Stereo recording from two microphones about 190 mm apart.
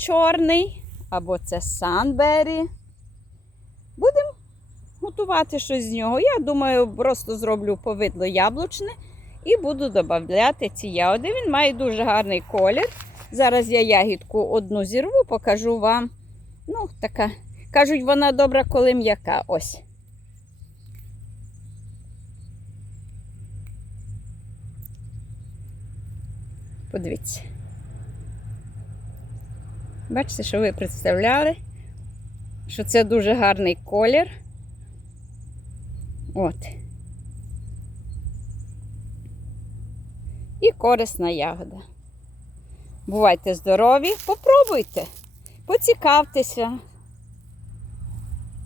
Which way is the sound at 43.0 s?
10° left (ahead or behind).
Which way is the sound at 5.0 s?
10° left (ahead or behind).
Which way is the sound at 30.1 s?
10° left (ahead or behind).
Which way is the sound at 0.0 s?
10° left (ahead or behind).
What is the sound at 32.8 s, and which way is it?
Speech, 10° left (ahead or behind).